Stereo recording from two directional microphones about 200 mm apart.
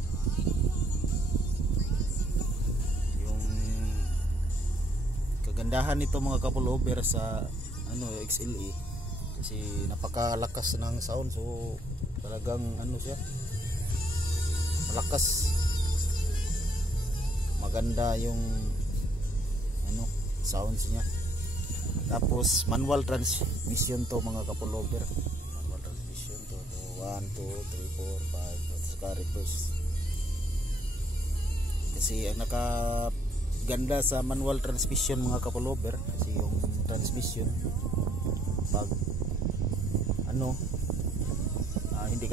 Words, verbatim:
Yung kagandahan nito mga kapullover sa ano X L E kasi napakalakas ng sound, so talagang ano siya, malakas, maganda yung ano sounds niya. Tapos manual transmission to mga kapullover, manual transmission to, one, two, three, four, five, saka reverse. Kasi ang nakaganda sa manual transmission mga kapullover kasi yung transmission pag ano uh, hindi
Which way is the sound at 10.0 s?
20° right (ahead or behind).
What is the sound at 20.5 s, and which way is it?
Speech, 15° right (ahead or behind).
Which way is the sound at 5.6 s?
5° right (ahead or behind).